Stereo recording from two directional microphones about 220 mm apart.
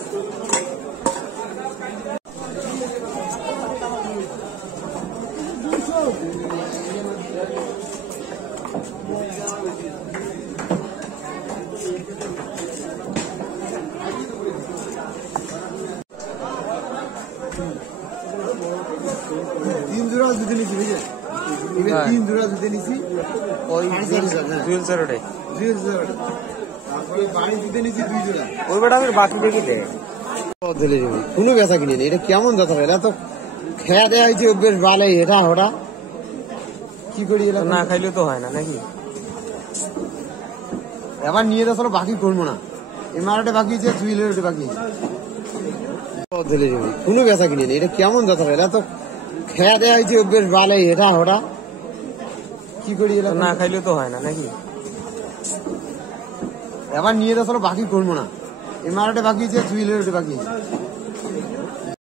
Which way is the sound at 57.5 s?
5° left (ahead or behind).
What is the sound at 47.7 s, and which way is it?
A man's voice, 50° left (ahead or behind).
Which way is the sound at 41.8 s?
5° left (ahead or behind).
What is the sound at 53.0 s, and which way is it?
A man's voice, 20° left (ahead or behind).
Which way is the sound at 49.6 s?
45° left (ahead or behind).